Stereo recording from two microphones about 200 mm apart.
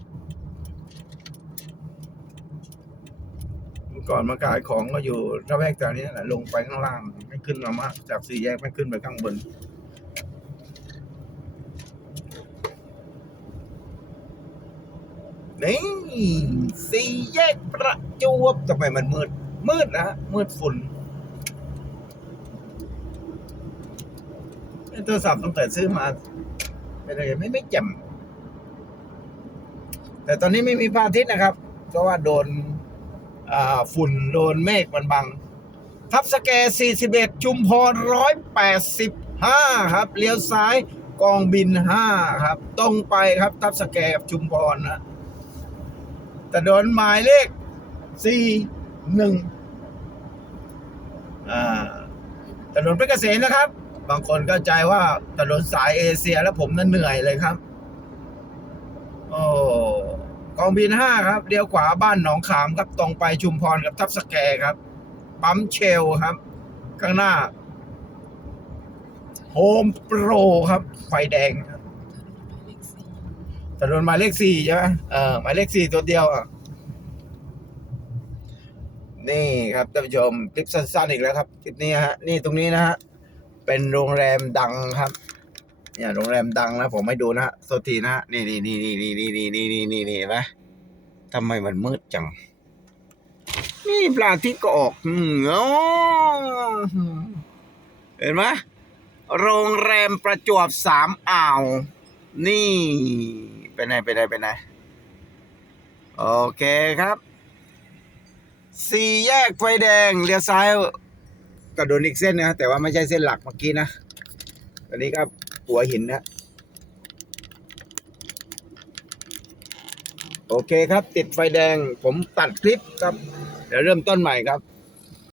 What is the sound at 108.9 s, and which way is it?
Speech, 15° left (ahead or behind).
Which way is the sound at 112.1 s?
Centre (ahead or behind).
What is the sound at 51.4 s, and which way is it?
Speech, 5° left (ahead or behind).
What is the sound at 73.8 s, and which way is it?
A man's voice, 5° left (ahead or behind).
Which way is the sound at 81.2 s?
10° left (ahead or behind).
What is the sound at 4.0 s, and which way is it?
Speech, 10° left (ahead or behind).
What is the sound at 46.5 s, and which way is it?
Speech, 10° left (ahead or behind).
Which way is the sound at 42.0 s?
10° left (ahead or behind).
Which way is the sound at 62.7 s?
5° left (ahead or behind).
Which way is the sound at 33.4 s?
5° left (ahead or behind).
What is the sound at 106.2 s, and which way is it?
Speech, 10° left (ahead or behind).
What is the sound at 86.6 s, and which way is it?
Speech, 5° right (ahead or behind).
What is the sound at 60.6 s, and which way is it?
Speech, 5° left (ahead or behind).